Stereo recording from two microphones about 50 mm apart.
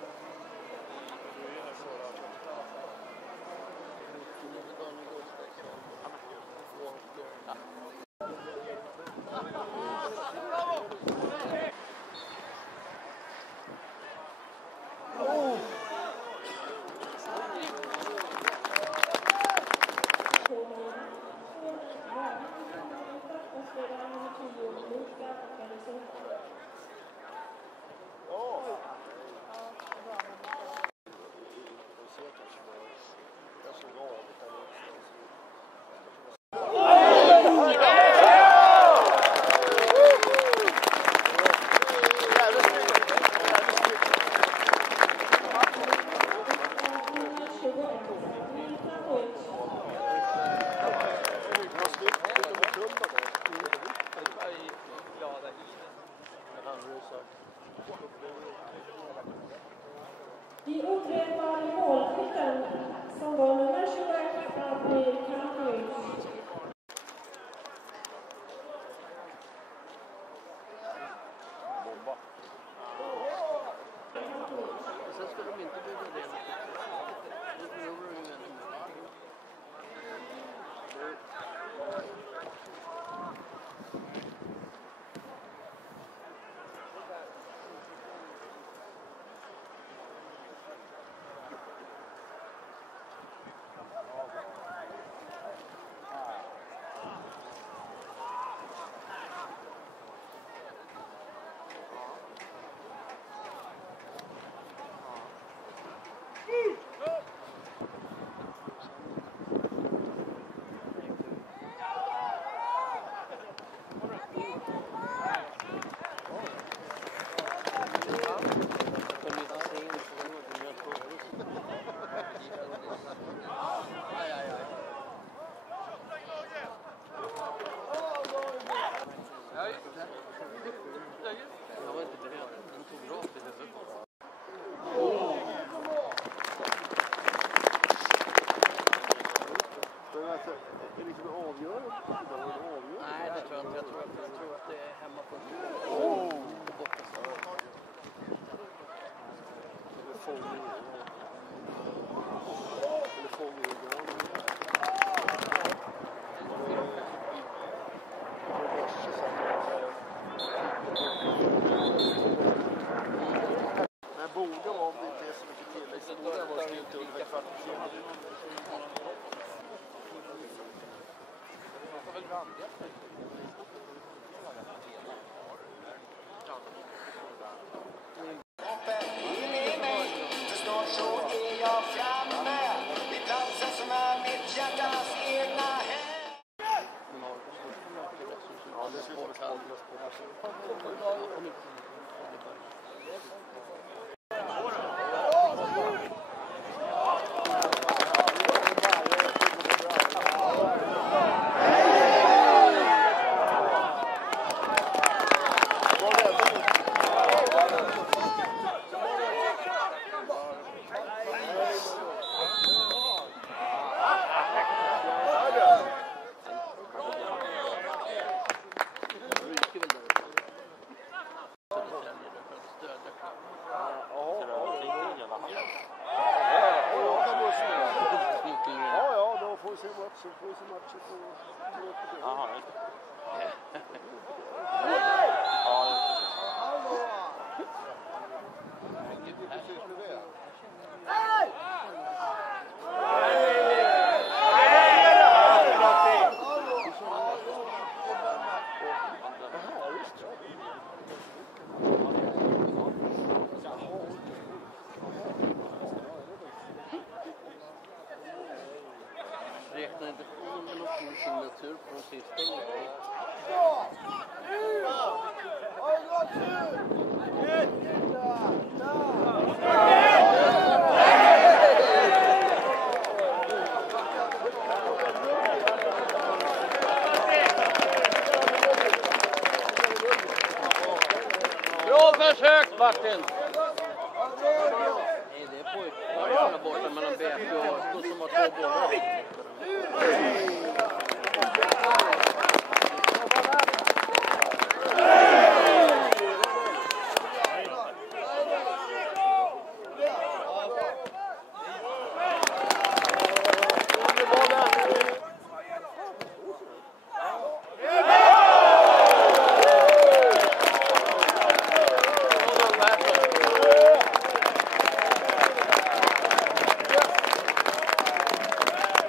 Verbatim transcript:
Vi upprepar målskytten som var nummer tjugoett, April Kankovic. Bomba. Sen ska de inte bygga det. Är det liksom avgörande? Nej, det tror jag inte. Jag tror att, jag tror att det är hemma på oh. borta. Eller fången. Eller fången. Men borde vara det så mycket tillägg. Så borde det vara stilt under kvart. Man tar väl vandra. För snart så är jag framme vid platsen som är mitt hjärtas egna hem. Ja, det ska vara kallt. Räknar inte in med någon signatur på de sista gången. Bra försök, Martin! Nej, det är pojkar borta mellan B F och A S K som har två bollar.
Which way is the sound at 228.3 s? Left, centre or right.
Centre.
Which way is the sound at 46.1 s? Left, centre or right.
Right.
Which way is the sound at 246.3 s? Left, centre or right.
Centre.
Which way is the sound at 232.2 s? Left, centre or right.
Right.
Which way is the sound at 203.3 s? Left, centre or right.
Left.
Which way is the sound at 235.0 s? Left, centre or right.
Left.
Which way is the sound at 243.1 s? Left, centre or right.
Left.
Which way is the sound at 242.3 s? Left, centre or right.
Centre.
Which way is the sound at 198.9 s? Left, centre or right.
Left.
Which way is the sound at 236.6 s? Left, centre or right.
Left.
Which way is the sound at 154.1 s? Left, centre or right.
Right.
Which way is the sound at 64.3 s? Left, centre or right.
Centre.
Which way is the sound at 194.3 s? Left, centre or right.
Centre.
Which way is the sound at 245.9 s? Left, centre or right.
Centre.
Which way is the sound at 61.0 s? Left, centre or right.
Left.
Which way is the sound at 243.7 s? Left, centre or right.
Centre.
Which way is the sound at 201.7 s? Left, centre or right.
Left.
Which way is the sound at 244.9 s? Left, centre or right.
Right.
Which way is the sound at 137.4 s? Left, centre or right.
Right.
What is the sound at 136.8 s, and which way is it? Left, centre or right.
Applause, right.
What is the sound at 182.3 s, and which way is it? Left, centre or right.
Music, centre.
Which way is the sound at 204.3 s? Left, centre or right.
Left.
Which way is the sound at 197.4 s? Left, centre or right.
Left.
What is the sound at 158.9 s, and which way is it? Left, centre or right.
Vehicle, centre.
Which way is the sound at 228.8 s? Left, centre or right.
Centre.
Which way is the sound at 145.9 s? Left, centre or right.
Left.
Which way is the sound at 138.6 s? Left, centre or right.
Right.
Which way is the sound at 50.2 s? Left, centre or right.
Right.